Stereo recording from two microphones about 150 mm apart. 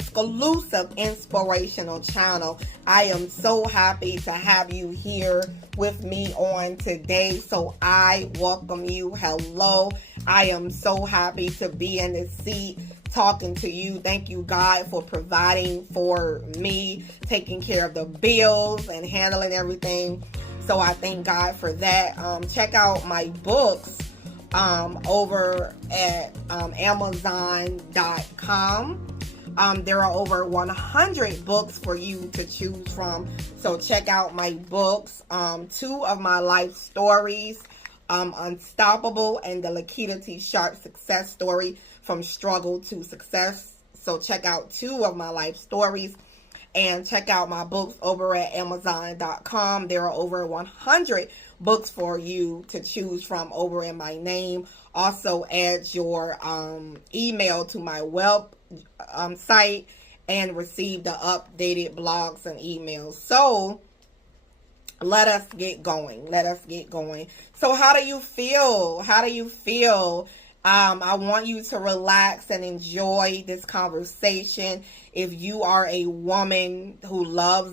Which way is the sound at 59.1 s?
15° left (ahead or behind).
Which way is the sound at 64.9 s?
15° left (ahead or behind).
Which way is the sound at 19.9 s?
10° left (ahead or behind).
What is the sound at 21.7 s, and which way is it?
Speech, 10° left (ahead or behind).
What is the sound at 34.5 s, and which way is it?
Speech, 15° left (ahead or behind).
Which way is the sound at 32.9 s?
40° left (ahead or behind).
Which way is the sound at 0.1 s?
15° left (ahead or behind).